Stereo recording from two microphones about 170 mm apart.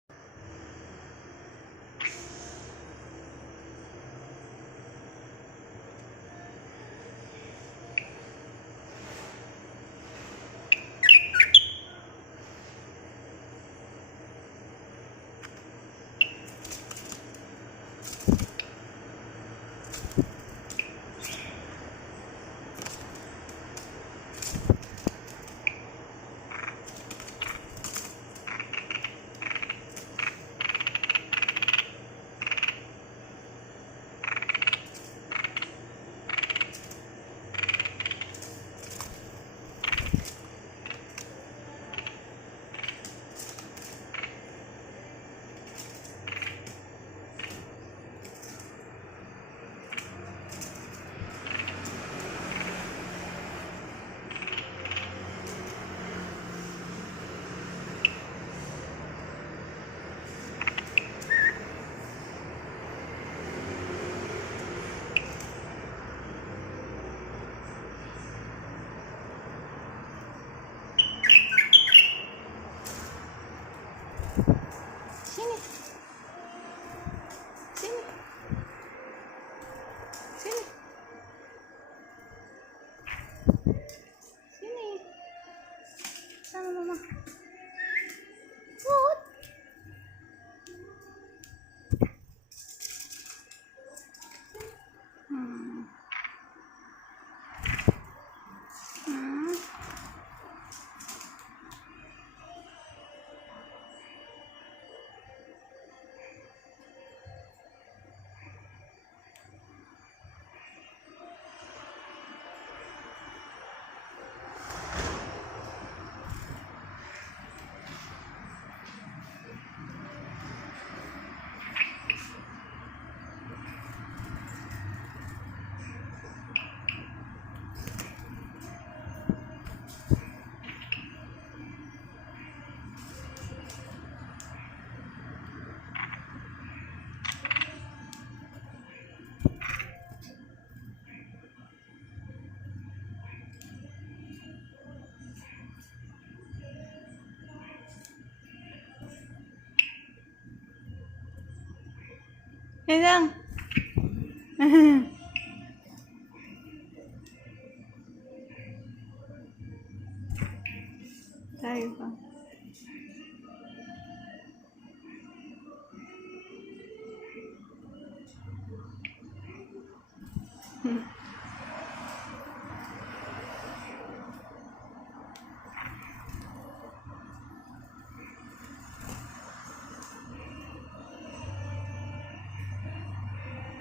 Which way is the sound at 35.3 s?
30° left (ahead or behind).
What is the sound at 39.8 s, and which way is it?
Crushing, 30° left (ahead or behind).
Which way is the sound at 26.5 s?
20° left (ahead or behind).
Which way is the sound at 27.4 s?
25° left (ahead or behind).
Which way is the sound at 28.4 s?
20° left (ahead or behind).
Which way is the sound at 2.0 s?
30° left (ahead or behind).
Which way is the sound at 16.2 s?
30° left (ahead or behind).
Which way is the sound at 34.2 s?
20° left (ahead or behind).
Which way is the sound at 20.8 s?
20° left (ahead or behind).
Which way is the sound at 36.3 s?
30° left (ahead or behind).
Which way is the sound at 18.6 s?
25° left (ahead or behind).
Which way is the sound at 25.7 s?
20° left (ahead or behind).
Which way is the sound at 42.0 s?
25° left (ahead or behind).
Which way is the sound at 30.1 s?
25° left (ahead or behind).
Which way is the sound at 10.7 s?
30° left (ahead or behind).